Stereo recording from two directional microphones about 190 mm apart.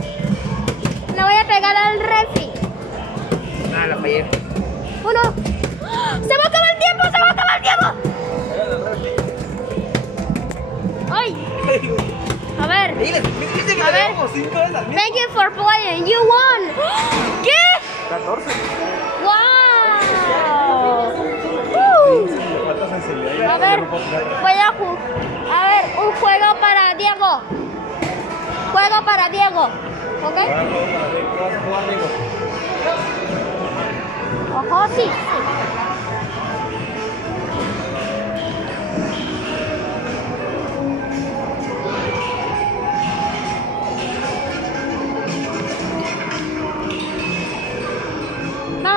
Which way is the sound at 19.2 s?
25° left (ahead or behind).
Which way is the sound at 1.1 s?
10° left (ahead or behind).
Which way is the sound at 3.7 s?
55° left (ahead or behind).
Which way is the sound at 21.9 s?
10° left (ahead or behind).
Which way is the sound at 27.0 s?
20° left (ahead or behind).